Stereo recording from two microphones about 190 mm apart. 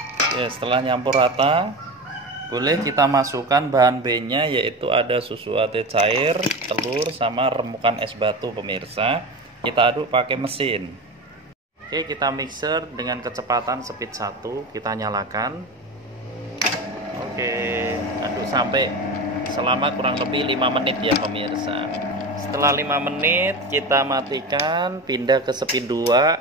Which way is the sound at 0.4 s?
25° right (ahead or behind).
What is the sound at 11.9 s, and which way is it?
Speech, 20° right (ahead or behind).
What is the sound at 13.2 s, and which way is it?
A man's voice, 15° right (ahead or behind).